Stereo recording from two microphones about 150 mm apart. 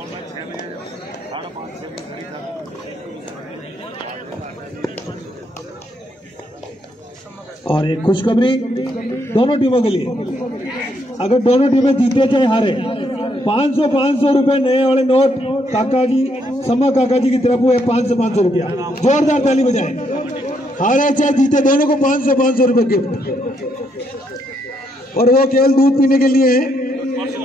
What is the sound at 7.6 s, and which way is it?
A man's voice, 35° left (ahead or behind).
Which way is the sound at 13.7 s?
40° left (ahead or behind).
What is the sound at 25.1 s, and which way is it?
A man's voice, 80° left.